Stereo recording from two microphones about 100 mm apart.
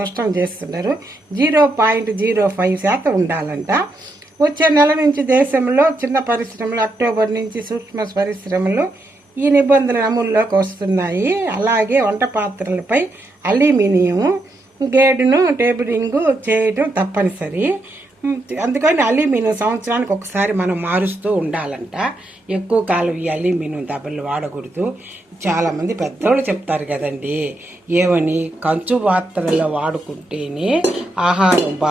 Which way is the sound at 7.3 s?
40° right (ahead or behind).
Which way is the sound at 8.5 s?
25° right (ahead or behind).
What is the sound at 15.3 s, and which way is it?
Speech, 35° right (ahead or behind).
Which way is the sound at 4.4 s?
30° right (ahead or behind).